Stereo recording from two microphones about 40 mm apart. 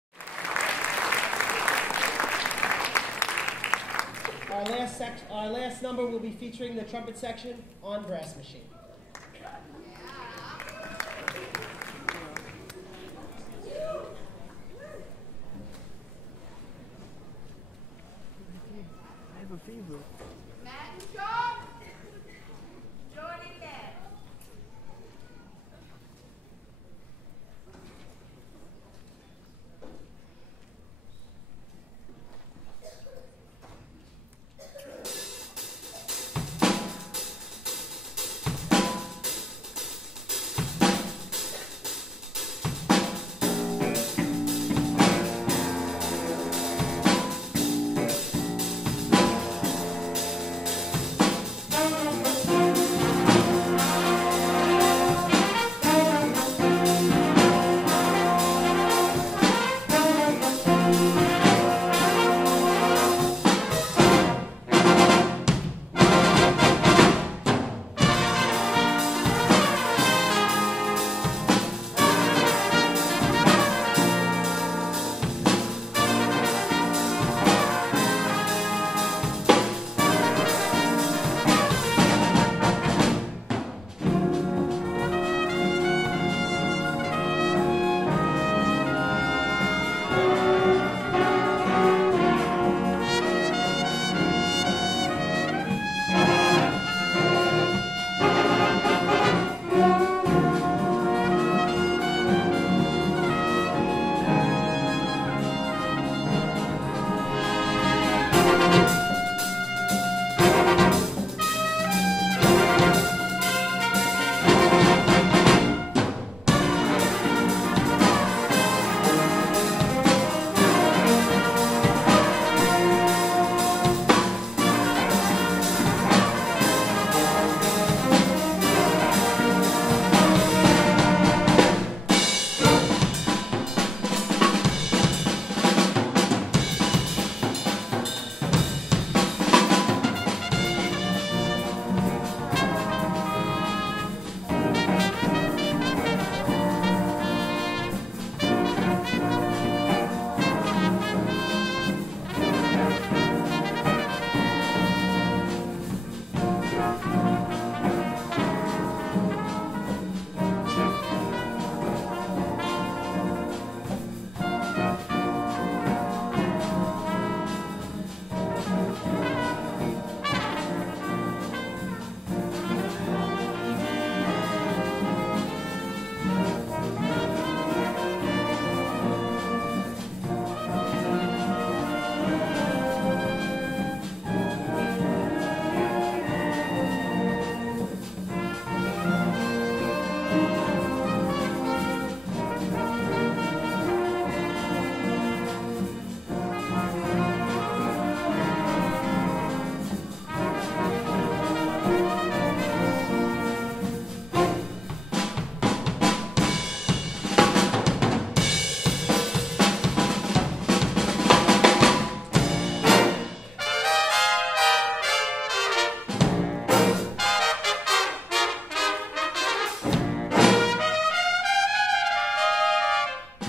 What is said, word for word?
Our last, sec our last number will be featuring the trumpet section on brass machine. I have a fever. Matt and John, join in there.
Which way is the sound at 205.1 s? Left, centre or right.
Centre.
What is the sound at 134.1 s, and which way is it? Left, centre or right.
Drum, centre.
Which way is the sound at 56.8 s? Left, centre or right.
Centre.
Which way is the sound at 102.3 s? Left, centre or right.
Centre.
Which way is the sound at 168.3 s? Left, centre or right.
Centre.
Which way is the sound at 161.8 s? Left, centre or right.
Centre.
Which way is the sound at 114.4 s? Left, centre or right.
Centre.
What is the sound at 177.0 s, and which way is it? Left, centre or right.
Brass instrument, centre.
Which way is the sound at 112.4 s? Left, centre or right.
Centre.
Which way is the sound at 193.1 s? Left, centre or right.
Centre.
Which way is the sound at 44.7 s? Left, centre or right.
Centre.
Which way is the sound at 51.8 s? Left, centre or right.
Centre.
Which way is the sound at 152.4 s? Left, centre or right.
Centre.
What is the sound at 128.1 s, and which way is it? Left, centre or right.
Music, centre.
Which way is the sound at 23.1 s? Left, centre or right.
Left.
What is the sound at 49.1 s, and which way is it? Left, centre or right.
Music, centre.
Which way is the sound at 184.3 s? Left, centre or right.
Centre.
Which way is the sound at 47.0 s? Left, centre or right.
Centre.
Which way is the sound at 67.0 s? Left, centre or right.
Centre.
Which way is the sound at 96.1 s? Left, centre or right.
Centre.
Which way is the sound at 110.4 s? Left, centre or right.
Centre.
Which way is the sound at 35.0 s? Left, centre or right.
Centre.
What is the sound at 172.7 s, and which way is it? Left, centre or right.
Music, centre.